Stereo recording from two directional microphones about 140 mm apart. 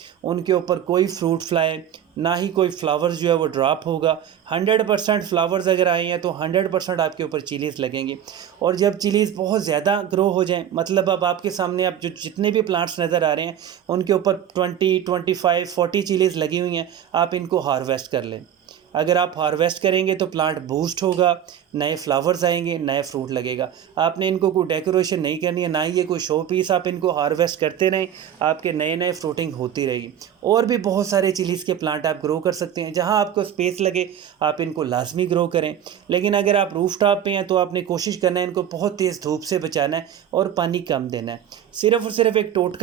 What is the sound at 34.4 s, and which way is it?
A man's voice, 30° right (ahead or behind).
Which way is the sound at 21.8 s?
30° right (ahead or behind).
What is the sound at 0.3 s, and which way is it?
A man's voice, 30° right (ahead or behind).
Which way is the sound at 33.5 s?
50° right (ahead or behind).